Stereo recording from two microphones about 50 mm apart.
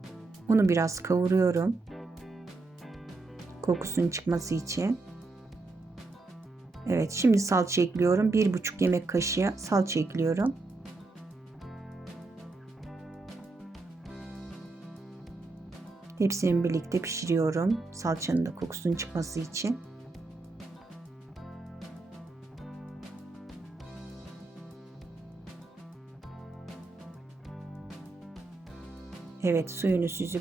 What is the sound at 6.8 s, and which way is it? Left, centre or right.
Speech, right.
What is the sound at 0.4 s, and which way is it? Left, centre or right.
Speech, right.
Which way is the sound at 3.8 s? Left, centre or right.
Right.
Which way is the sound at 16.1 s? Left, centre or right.
Right.